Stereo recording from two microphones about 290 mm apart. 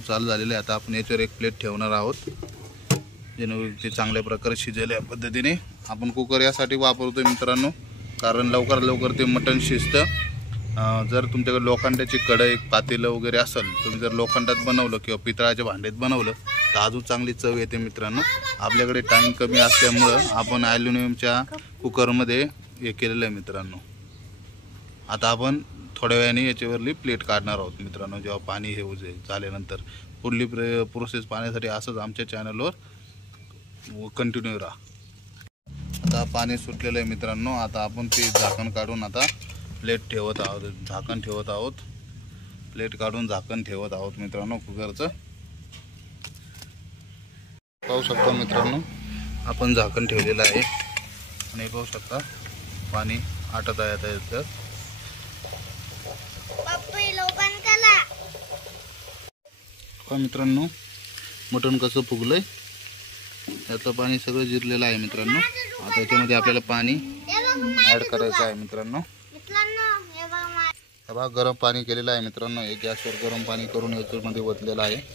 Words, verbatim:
चालू झालेलं आहे। आता आपण याच्यावर एक प्लेट ठेवणार आहोत जेणेकरून ते चांगल्या प्रकारे शिजेल। या पद्धतीने आपण कुकर यासाठी वापरतोय मित्रांनो, कारण लवकर लवकर ते मटण शिजतं। जर तुमच्याकडे लोखंडाची कढई पातेलं वगैरे असेल, तुम्ही जर लोखंडात बनवलं किंवा पितळाच्या भांड्यात बनवलं तर अजून चांगली चव येते मित्रांनो। आपल्याकडे टाईम कमी असल्यामुळं आपण ॲल्युमिनियमच्या कुकरमध्ये हे केलेलं आहे मित्रांनो। आता आपण थोड्या वेळाने याच्यावरली प्लेट काढणार आहोत मित्रांनो, जेव्हा पाणी हे उजे झाल्यानंतर। पुढली प्रे प्रोसेस पाहण्यासाठी असंच आमच्या चॅनलवर कंटिन्यू राहा। आता पाणी सुटलेलं आहे मित्रांनो। आता आपण ते झाकण काढून आता प्लेट ठेवत आहोत, झाकण ठेवत आहोत, प्लेट काढून झाकण ठेवत आहोत मित्रांनो कुकरचं। पाहू शकता मित्रांनो आपण झाकण ठेवलेलं आहे आणि पाहू शकता पाणी आटत आहे आता याच्यात। मित्रांनो मटण कसं फुगलंय, त्यातलं पाणी सगळं जिरलेलं आहे मित्रांनो। आता याच्यामध्ये आपल्याला पाणी ऍड करायचं आहे मित्रांनो। हे बघा गरम पाणी केलेलं आहे मित्रांनो, एक गॅसवर गरम पाणी करून याच्यामध्ये ओतलेलं आहे।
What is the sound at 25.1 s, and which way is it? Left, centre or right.
Speech, centre.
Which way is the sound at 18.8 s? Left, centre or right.
Right.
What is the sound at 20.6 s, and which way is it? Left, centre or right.
Speech, centre.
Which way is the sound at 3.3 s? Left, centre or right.
Centre.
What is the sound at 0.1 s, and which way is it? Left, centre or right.
Speech, centre.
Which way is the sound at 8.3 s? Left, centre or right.
Centre.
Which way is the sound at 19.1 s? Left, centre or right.
Right.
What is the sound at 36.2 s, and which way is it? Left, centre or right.
Speech, centre.